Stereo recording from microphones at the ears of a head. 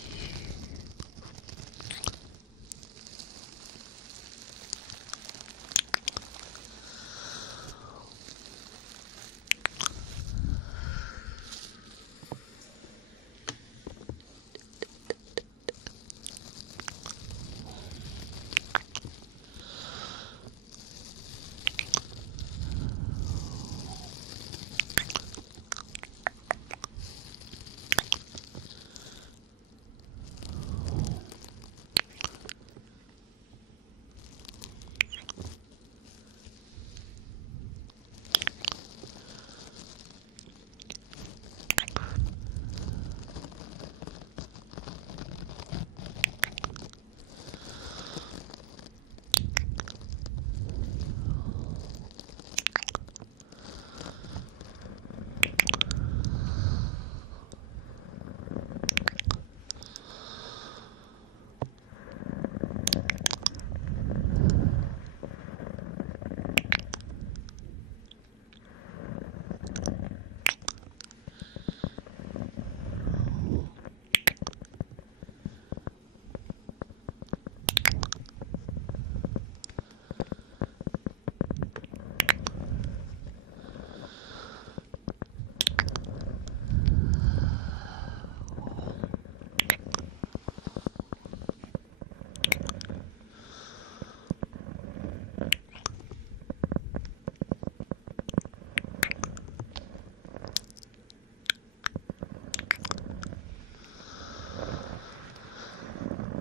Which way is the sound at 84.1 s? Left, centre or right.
Right.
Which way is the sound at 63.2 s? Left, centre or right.
Right.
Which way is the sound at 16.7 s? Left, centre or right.
Right.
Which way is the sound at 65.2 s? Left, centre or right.
Left.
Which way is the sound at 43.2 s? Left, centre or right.
Left.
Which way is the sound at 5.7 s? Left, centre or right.
Left.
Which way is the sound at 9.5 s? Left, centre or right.
Left.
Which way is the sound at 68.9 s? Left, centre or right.
Left.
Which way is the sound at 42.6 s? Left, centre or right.
Right.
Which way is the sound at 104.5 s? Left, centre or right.
Right.